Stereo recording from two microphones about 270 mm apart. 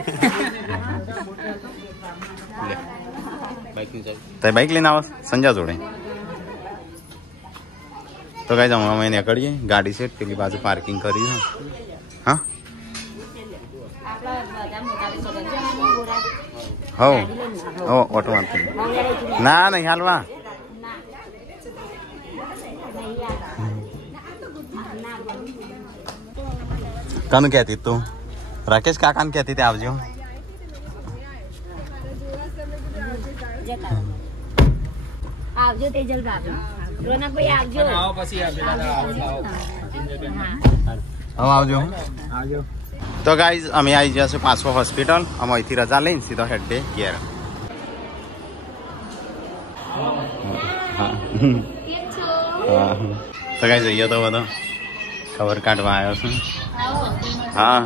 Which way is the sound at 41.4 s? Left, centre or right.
Centre.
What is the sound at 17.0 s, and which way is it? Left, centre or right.
Speech, centre.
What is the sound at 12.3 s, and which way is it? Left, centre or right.
Speech, centre.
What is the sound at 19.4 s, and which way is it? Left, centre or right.
Speech, centre.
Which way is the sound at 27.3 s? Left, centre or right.
Centre.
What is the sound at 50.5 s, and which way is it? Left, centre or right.
Goat, centre.